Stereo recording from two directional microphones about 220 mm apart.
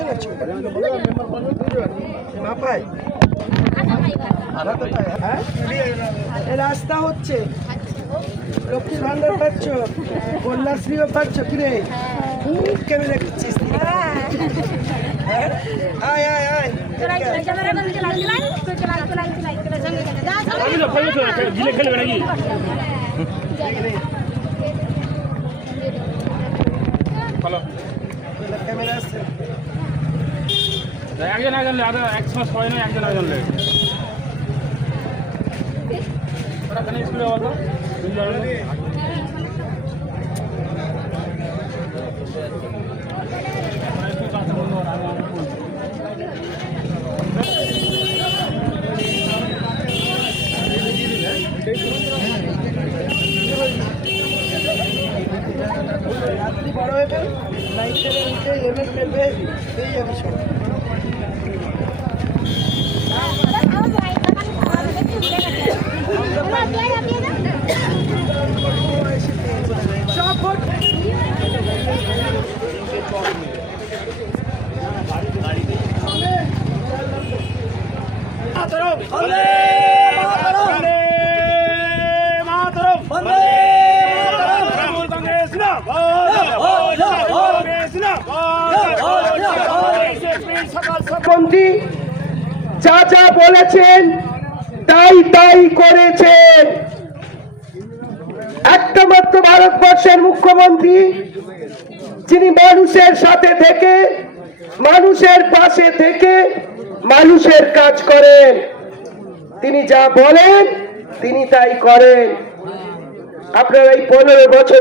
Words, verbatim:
রাস্তা হচ্ছে, লক্ষ্মী ভান্ডার পাচ্ছ, কন্যাশ্রীও পাচ্ছ, কিরে খুব ক্যামেরা করছিস। আয় আয় আয় ক্যামেরা আসছে। একজন একজন আরো একশো ছয় নয় একজন একজন লেগে স্কুলে বলতো রাত্রি বড় হয়ে গেল, লাইটের উঠে লেমন ফেলবে এই যাবে সব। মন্ত্রী যা যা বলেছেন তাই তাই করেছেন। একটা মাত্র ভারতবর্ষের মুখ্যমন্ত্রী যিনি মানুষের সাথে থেকে, মানুষের পাশে থেকে মানুষের কাজ করেন। তিনি যা বলেন তিনি তাই করেন। আপনারা এই পনেরো বছর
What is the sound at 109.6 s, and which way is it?
A man's voice, 55° left (ahead or behind).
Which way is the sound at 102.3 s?
55° left (ahead or behind).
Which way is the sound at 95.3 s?
45° left (ahead or behind).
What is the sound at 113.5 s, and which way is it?
A man's voice, 55° left (ahead or behind).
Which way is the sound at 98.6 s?
50° left (ahead or behind).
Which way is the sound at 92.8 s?
55° left (ahead or behind).